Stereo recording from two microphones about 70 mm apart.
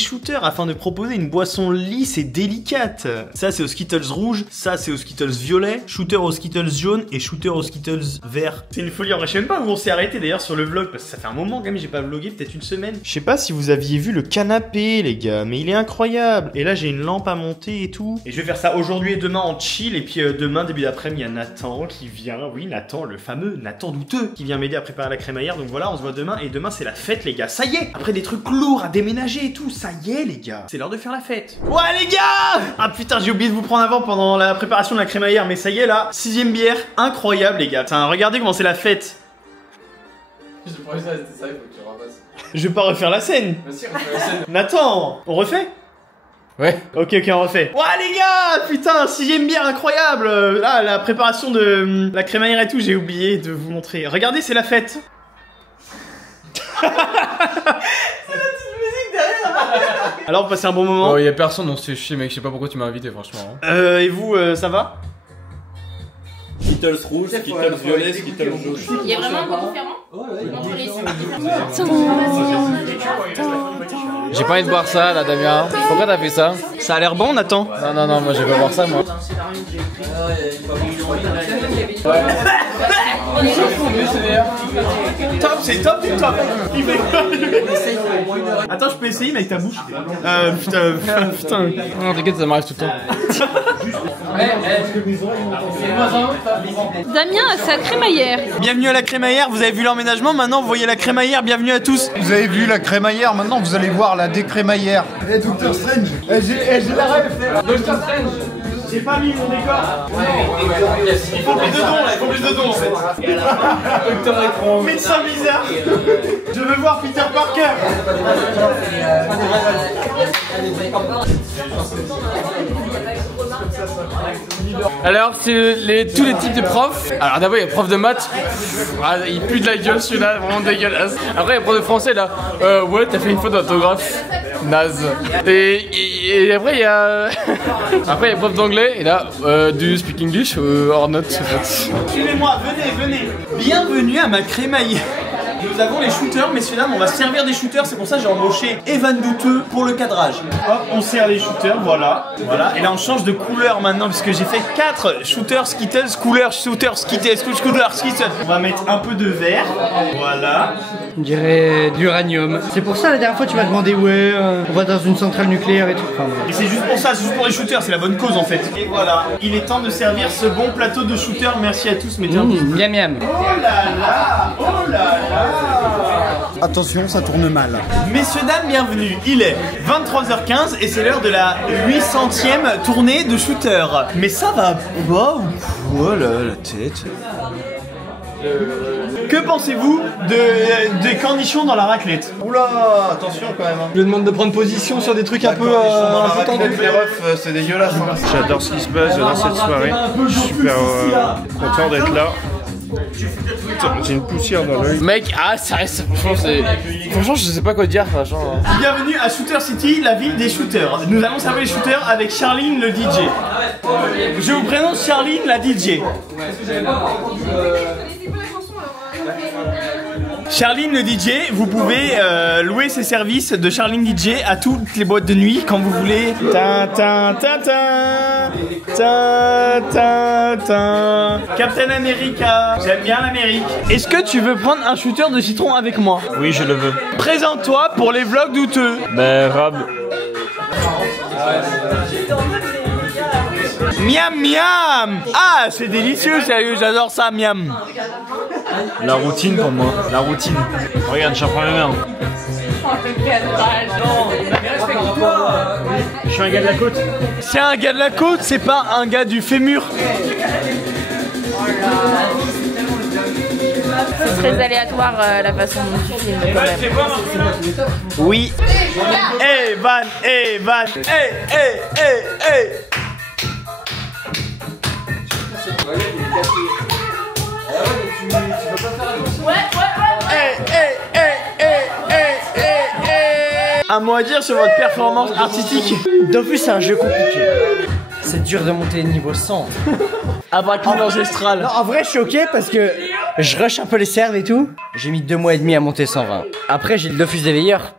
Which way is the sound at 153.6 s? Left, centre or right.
Centre.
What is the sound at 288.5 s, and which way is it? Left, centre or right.
Speech, centre.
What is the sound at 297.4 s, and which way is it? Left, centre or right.
Speech, centre.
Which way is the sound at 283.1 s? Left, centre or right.
Centre.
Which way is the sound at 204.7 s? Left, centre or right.
Left.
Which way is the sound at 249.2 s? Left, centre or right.
Centre.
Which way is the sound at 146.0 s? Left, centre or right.
Centre.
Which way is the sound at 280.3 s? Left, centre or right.
Centre.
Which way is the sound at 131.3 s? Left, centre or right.
Centre.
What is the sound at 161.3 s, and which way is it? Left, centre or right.
A man's voice, centre.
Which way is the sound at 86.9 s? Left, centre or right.
Centre.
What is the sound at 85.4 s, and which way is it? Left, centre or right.
A man's voice, centre.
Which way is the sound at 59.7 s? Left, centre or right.
Centre.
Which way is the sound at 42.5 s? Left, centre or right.
Centre.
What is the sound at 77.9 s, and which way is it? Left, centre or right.
Speech, centre.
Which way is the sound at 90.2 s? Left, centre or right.
Centre.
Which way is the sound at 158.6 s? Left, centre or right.
Centre.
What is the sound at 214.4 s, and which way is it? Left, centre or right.
A man's voice, centre.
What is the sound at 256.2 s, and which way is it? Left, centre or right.
Speech, right.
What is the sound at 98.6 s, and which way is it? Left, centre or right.
A man's voice, centre.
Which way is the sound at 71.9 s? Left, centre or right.
Right.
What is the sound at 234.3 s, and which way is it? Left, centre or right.
Speech, centre.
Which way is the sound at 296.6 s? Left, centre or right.
Right.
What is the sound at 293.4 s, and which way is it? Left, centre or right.
Speech, centre.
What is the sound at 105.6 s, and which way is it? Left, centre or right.
Speech, left.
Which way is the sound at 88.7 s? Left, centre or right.
Left.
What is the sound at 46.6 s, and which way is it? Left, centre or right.
A man's voice, centre.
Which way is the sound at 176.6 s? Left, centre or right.
Left.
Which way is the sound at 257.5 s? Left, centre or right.
Centre.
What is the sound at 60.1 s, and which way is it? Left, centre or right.
A man's voice, centre.